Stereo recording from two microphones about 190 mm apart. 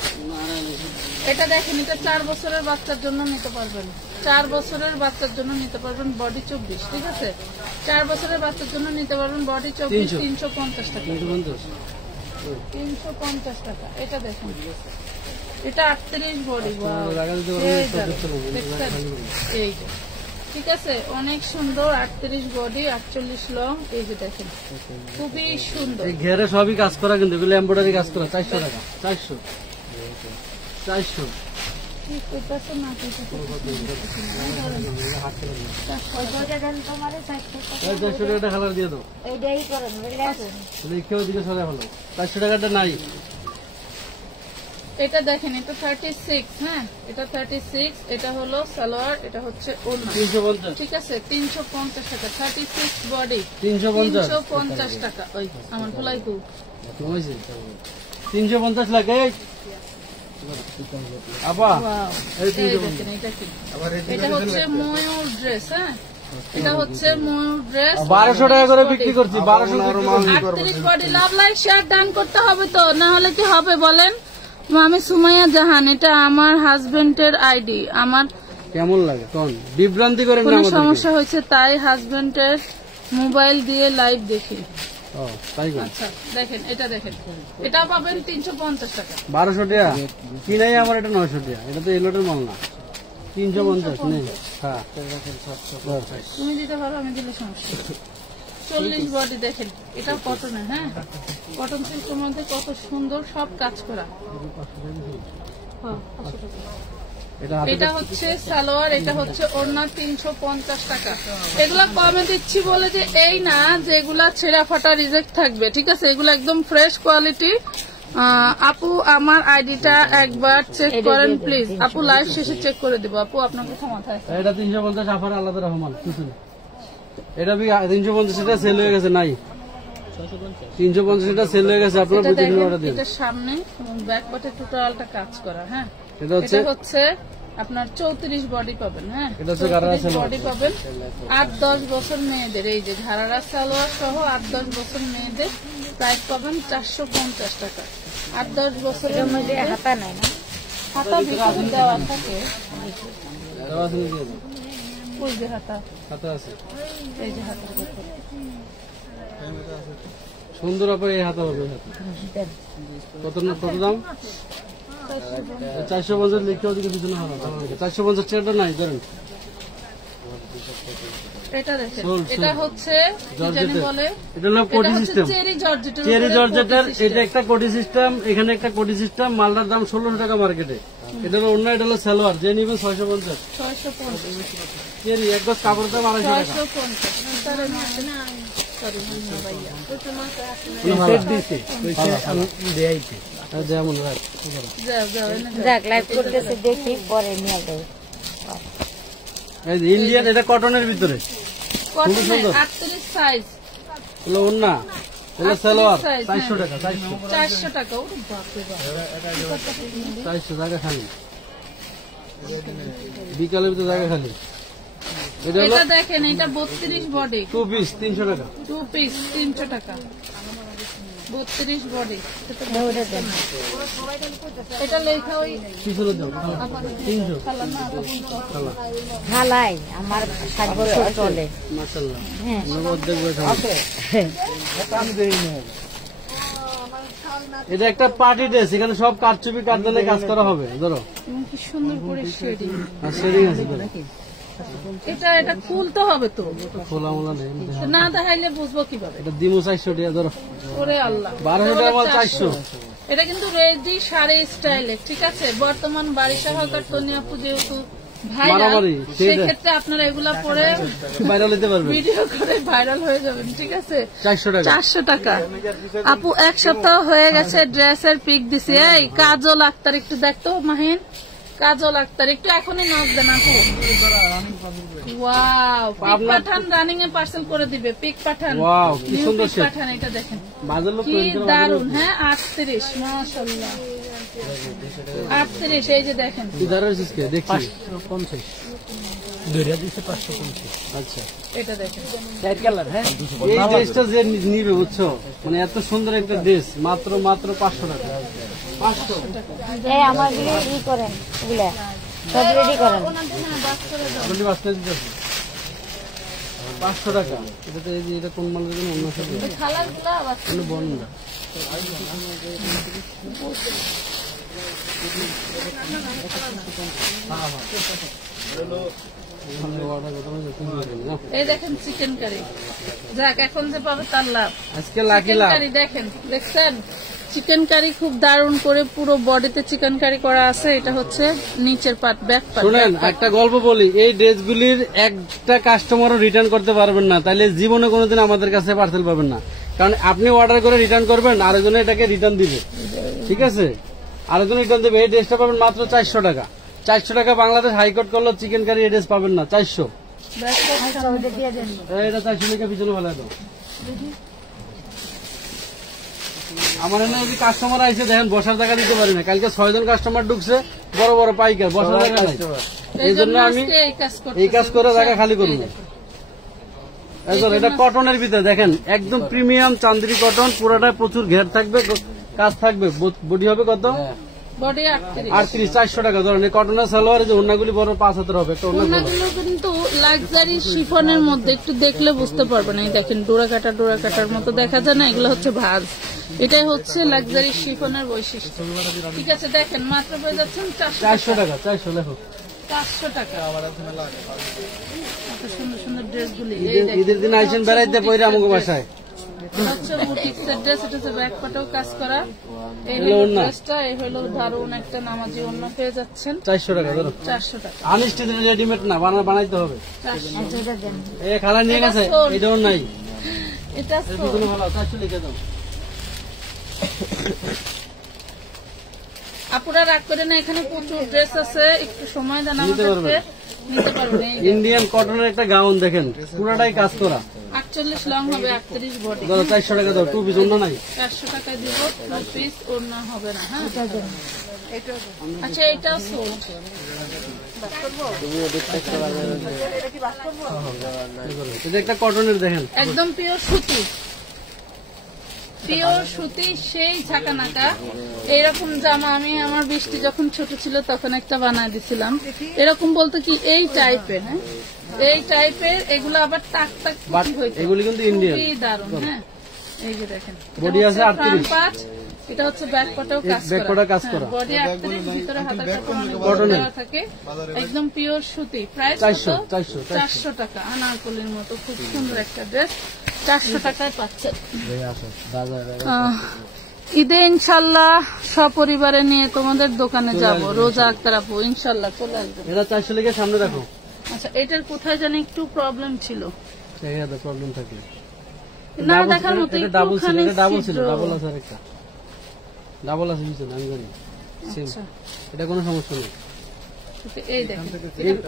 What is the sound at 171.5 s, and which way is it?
A woman's voice, 15° right (ahead or behind).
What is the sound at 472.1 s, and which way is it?
A woman's voice, 15° right (ahead or behind).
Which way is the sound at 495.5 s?
20° right (ahead or behind).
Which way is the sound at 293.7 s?
20° right (ahead or behind).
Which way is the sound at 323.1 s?
15° right (ahead or behind).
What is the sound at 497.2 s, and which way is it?
A woman's voice, 15° right (ahead or behind).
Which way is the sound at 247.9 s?
15° right (ahead or behind).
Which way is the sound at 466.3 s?
15° right (ahead or behind).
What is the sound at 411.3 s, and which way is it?
Speech, 15° right (ahead or behind).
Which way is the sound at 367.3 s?
15° right (ahead or behind).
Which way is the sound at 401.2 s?
15° right (ahead or behind).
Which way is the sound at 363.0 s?
20° right (ahead or behind).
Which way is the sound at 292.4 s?
5° left (ahead or behind).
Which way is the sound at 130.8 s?
20° right (ahead or behind).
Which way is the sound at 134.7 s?
20° right (ahead or behind).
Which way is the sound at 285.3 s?
15° right (ahead or behind).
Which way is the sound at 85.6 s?
20° right (ahead or behind).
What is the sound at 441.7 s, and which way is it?
Speech, 15° right (ahead or behind).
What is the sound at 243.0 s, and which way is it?
Speech, 20° right (ahead or behind).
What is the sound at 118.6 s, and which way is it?
A man's voice, 15° right (ahead or behind).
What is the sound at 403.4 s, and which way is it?
Speech, 15° right (ahead or behind).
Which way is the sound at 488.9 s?
15° right (ahead or behind).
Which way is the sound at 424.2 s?
15° right (ahead or behind).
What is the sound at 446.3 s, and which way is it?
Speech, 15° right (ahead or behind).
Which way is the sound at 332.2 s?
15° right (ahead or behind).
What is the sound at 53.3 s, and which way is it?
Speech, 15° right (ahead or behind).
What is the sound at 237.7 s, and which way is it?
Speech, 15° right (ahead or behind).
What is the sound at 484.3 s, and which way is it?
A woman's voice, 10° right (ahead or behind).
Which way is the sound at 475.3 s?
20° right (ahead or behind).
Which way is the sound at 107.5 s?
15° right (ahead or behind).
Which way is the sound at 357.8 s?
20° right (ahead or behind).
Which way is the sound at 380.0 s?
20° right (ahead or behind).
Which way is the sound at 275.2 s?
15° right (ahead or behind).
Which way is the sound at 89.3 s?
15° right (ahead or behind).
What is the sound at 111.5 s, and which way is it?
A woman's voice, 20° right (ahead or behind).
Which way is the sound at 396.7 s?
15° right (ahead or behind).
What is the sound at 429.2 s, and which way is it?
Speech, 20° right (ahead or behind).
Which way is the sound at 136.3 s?
20° right (ahead or behind).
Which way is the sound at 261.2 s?
20° right (ahead or behind).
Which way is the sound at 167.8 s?
20° right (ahead or behind).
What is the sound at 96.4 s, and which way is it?
A woman's voice, 15° right (ahead or behind).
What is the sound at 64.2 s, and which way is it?
Speech, 15° right (ahead or behind).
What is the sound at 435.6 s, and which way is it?
Speech, 15° right (ahead or behind).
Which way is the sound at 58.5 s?
20° right (ahead or behind).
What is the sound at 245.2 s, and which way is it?
Speech, 15° right (ahead or behind).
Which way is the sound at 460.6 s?
15° right (ahead or behind).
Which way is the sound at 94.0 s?
15° right (ahead or behind).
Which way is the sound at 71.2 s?
15° right (ahead or behind).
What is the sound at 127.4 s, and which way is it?
A man's voice, 15° right (ahead or behind).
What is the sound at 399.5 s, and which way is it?
Speech, 20° left (ahead or behind).